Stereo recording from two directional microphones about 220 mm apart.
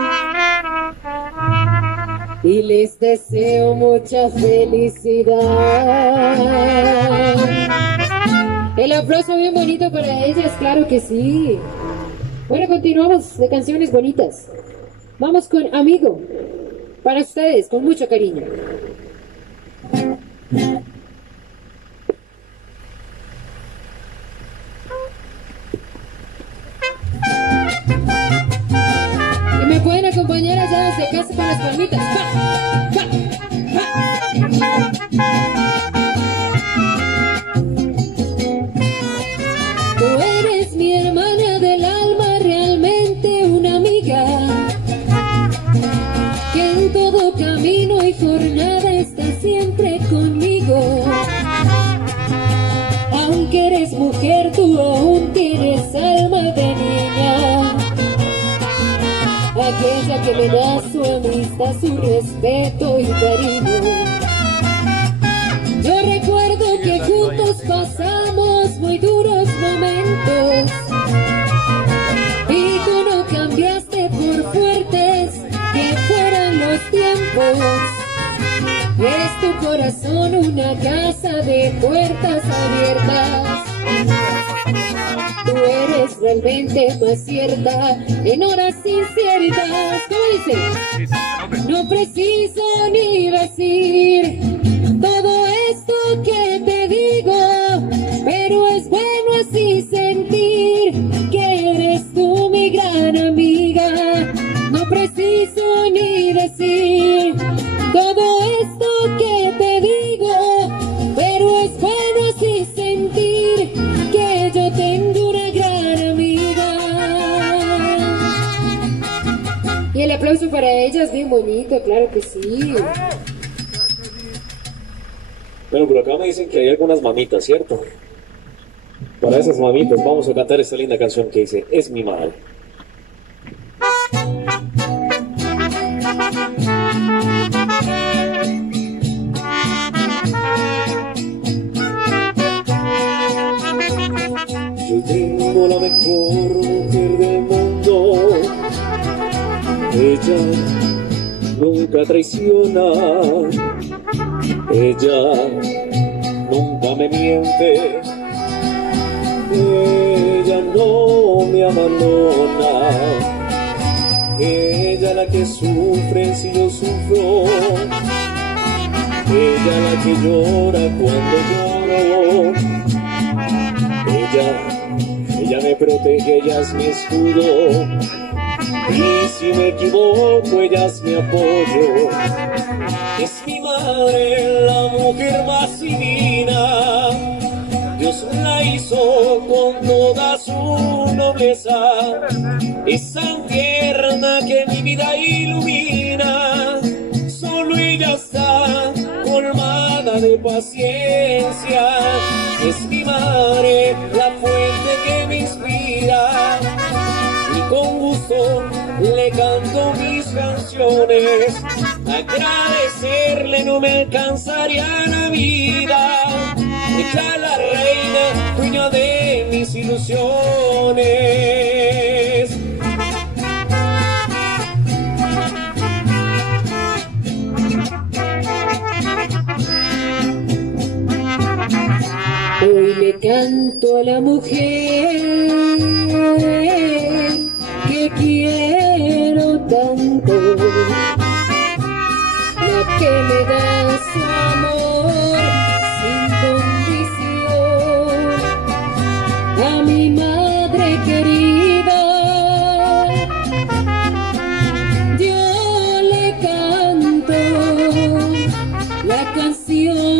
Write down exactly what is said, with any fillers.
y les deseo mucha felicidad. El aplauso bien bonito para ellas, claro que sí. Bueno, continuamos de canciones bonitas. Vamos con Amigo, para ustedes, con mucho cariño. Y me pueden acompañar allá desde casa con las palmitas. ¡Va! ¡Va! ¡Va! Tú eres mi hermana del alma, realmente una amiga, que en todo camino y jornada está siempre conmigo. Aunque eres mujer, tú aún tienes alma de niña, aquella que me da su amistad, su respeto y cariño. Yo recuerdo que juntos pasamos muy duros momentos, y tú no cambiaste por fuertes que fueran los tiempos. Es tu corazón una casa de puertas abiertas. Tú eres realmente más cierta en horas inciertas. ¿Cómo dice? No preciso ni decir todo esto que te digo, pero es bueno así sentir que eres tú mi gran amiga. No preciso ni decir todo esto que te digo, pero es bueno así sentir que yo tengo una gran amiga. Y el aplauso para ellas, bien bonito, claro que sí. Bueno, por acá me dicen que hay algunas mamitas, ¿cierto? Para esas mamitas vamos a cantar esta linda canción que dice Es mi madre. Yo tengo la mejor mujer del mundo, ella nunca traiciona, ella nunca me miente, ella no me abandona, ella la que sufre si yo sufro, ella la que llora cuando lloro, ella, ella me protege, ella es mi escudo, y si me equivoco ella es mi apoyo. Es mi madre, la mujer más divina, Dios la hizo con toda su nobleza, es tan tierna que mi vida ilumina, solo ella está colmada de paciencia. Es mi madre, la fuente que me inspira, y con gusto le canto mis canciones. Agradecerle no me alcanzaría la vida, ella la reina, dueña de mis ilusiones. Hoy le canto a la mujer que quiero tanto, la que me da su amor sin condición, a mi madre querida. Yo le canto la canción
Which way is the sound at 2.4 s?
50° right (ahead or behind).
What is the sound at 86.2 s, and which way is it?
Music, 45° right (ahead or behind).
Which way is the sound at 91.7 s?
45° right (ahead or behind).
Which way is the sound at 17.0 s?
45° right (ahead or behind).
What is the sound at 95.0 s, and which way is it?
Music, 45° right (ahead or behind).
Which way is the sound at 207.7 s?
45° right (ahead or behind).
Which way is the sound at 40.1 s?
45° right (ahead or behind).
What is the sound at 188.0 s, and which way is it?
Music, 45° right (ahead or behind).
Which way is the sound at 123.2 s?
45° right (ahead or behind).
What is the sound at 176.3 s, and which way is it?
Music, 45° right (ahead or behind).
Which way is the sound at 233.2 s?
45° right (ahead or behind).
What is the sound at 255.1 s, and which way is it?
Music, 50° right (ahead or behind).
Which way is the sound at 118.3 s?
15° left (ahead or behind).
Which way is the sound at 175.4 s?
45° right (ahead or behind).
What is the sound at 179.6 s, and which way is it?
Music, 40° right (ahead or behind).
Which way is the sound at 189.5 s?
45° right (ahead or behind).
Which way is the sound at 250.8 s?
50° right (ahead or behind).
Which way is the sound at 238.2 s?
45° right (ahead or behind).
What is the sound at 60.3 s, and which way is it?
Music, 25° right (ahead or behind).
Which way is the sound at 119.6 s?
45° right (ahead or behind).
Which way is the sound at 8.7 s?
45° right (ahead or behind).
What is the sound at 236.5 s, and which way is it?
Music, 45° right (ahead or behind).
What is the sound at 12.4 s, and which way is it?
Music, 45° right (ahead or behind).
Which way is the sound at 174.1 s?
45° right (ahead or behind).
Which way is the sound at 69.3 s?
45° right (ahead or behind).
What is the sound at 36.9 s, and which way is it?
Music, 45° right (ahead or behind).